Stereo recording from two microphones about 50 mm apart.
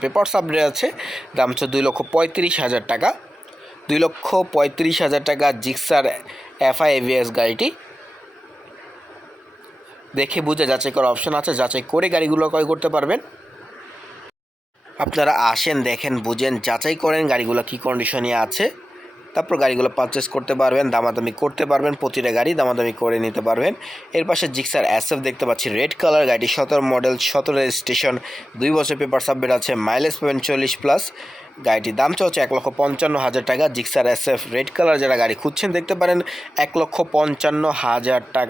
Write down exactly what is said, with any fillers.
Papers update আছে, দাম হচ্ছে দুই লক্ষ পঁয়ত্রিশ হাজার টাকা। দুই লক্ষ পঁয়ত্রিশ হাজার টাকা জিক্সার এফআই এভিএস গাড়িটি। দেখে বুঝে যাচাই করার অপশন আছে, যাচাই করে গাড়িগুলো ক্রয় করতে পারবেন। আপনারা আসেন, দেখেন, বুঝেন, যাচাই করেন গাড়িগুলো কী কন্ডিশনে আছে, তারপর গাড়িগুলো পারচেস করতে পারবেন, দামাদামি করতে পারবেন, প্রতিটা গাড়ি দামাদামি করে নিতে পারবেন। এর পাশে জিক্সার এসএফ দেখতে পাচ্ছি রেড কালার গাড়িটি, সতেরো মডেল, সতেরো রেজিস্ট্রেশন, দুই বছর পেপার সাবমিট আছে, মাইলেজ পাবেন চল্লিশ প্লাস। গাড়িটির দাম চলছে এক লক্ষ পঞ্চান্ন হাজার টাকা। জিক্সার এসএফ রেড কালার যারা গাড়ি খুঁজছেন দেখতে পারেন এক লক্ষ পঞ্চান্ন হাজার টাকা।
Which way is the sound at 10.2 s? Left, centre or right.
Right.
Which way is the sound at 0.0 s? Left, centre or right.
Centre.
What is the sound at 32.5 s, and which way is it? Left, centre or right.
Speech, centre.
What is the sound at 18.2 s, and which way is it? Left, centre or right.
Speech, centre.